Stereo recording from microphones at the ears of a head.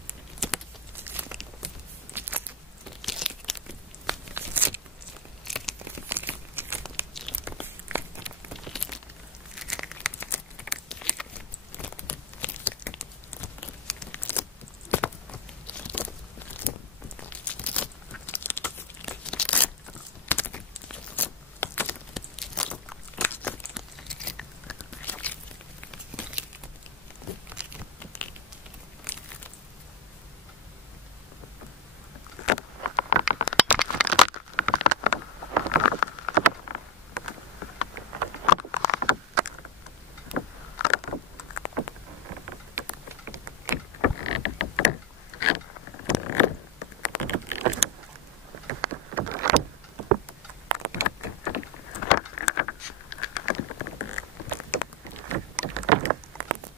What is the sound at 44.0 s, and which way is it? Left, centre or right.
Rowboat, left.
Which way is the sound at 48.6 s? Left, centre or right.
Right.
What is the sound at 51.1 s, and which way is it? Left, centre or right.
Vehicle, left.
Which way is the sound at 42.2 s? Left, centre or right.
Right.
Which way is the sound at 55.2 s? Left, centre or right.
Right.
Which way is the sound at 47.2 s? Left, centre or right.
Right.